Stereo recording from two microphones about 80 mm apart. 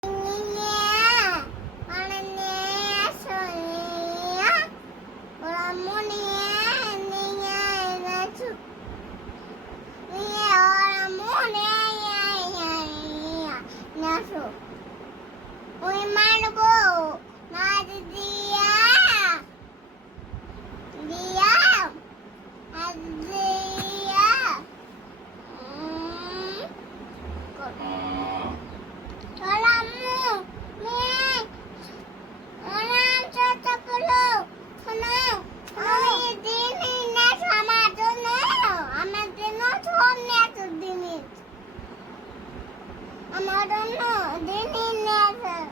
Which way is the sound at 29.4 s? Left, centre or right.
Centre.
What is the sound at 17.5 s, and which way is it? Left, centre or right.
Babbling, right.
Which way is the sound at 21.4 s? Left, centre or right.
Right.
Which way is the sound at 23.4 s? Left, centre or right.
Right.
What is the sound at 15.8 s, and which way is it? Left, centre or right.
Child singing, right.